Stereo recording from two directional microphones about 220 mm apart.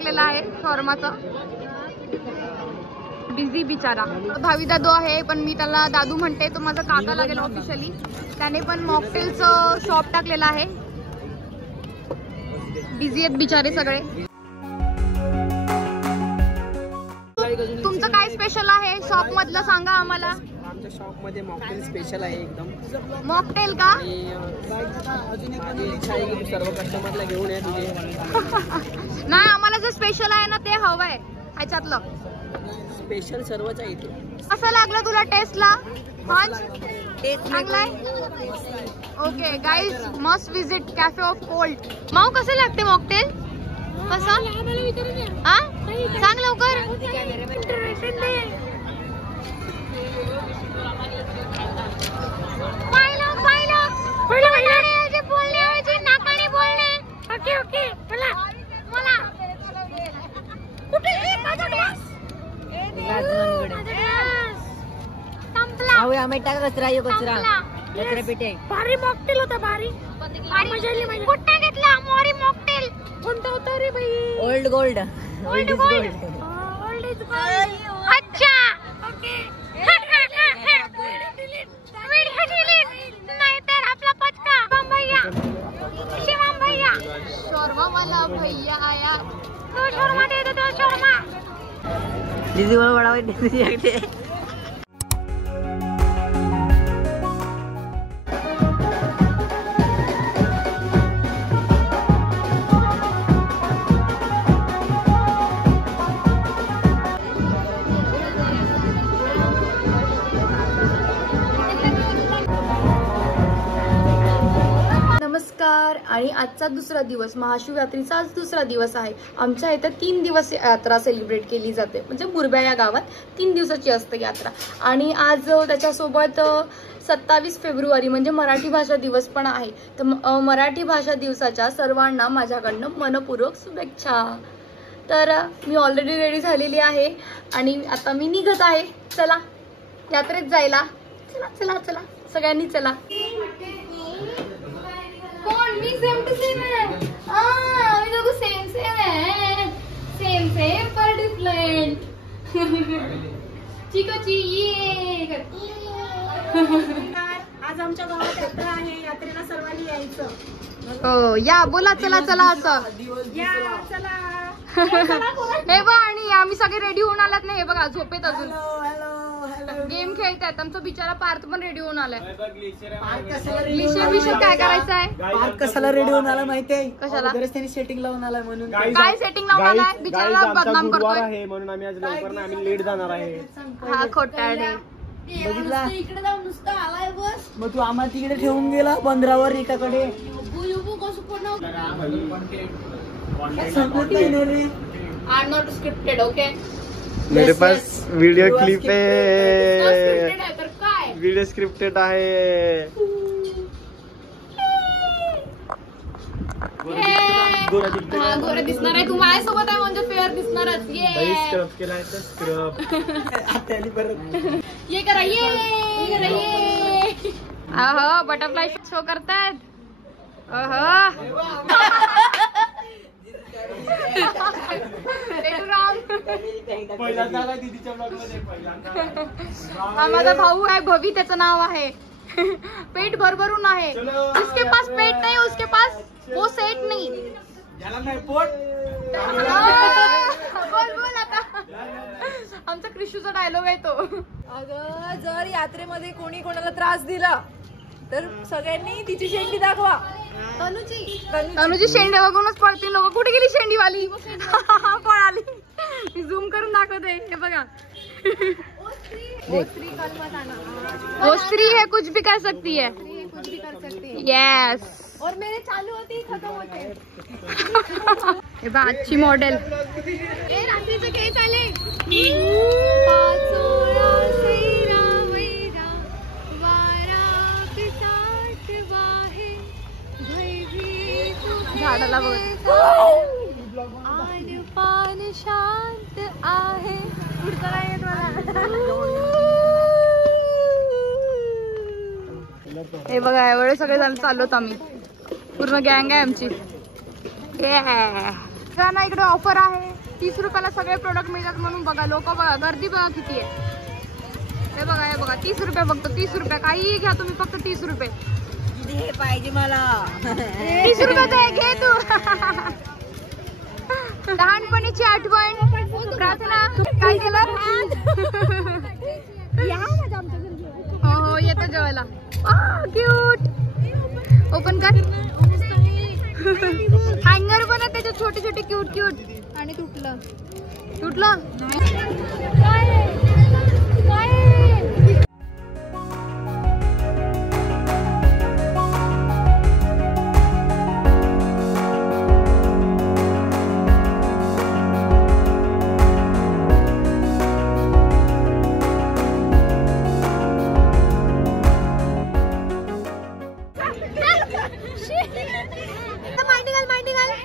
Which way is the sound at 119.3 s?
30° left (ahead or behind).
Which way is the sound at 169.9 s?
45° left (ahead or behind).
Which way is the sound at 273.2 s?
25° right (ahead or behind).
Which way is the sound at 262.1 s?
10° left (ahead or behind).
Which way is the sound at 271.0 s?
30° right (ahead or behind).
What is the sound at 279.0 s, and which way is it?
Music, 30° right (ahead or behind).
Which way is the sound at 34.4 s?
10° left (ahead or behind).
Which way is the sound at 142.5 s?
20° left (ahead or behind).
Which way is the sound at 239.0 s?
10° left (ahead or behind).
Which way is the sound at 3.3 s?
10° left (ahead or behind).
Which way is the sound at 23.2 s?
10° left (ahead or behind).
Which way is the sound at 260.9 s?
5° left (ahead or behind).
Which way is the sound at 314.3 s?
10° left (ahead or behind).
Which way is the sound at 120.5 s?
15° left (ahead or behind).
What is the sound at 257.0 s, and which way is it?
A woman's voice, centre (ahead or behind).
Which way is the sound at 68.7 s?
10° left (ahead or behind).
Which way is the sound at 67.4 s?
Centre (ahead or behind).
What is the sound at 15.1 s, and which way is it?
Music, centre (ahead or behind).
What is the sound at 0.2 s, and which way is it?
A woman's voice, 10° left (ahead or behind).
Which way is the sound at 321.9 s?
5° left (ahead or behind).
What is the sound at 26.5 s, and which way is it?
Speech, centre (ahead or behind).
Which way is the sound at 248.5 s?
10° left (ahead or behind).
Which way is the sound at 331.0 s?
10° left (ahead or behind).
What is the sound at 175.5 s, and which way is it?
A woman's voice, centre (ahead or behind).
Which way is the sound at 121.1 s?
35° left (ahead or behind).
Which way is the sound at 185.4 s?
Centre (ahead or behind).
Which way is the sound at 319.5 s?
5° left (ahead or behind).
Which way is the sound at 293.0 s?
10° left (ahead or behind).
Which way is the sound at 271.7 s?
10° right (ahead or behind).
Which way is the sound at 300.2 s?
5° left (ahead or behind).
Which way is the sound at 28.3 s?
10° left (ahead or behind).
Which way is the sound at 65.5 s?
5° left (ahead or behind).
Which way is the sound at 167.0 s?
Centre (ahead or behind).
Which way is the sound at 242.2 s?
10° left (ahead or behind).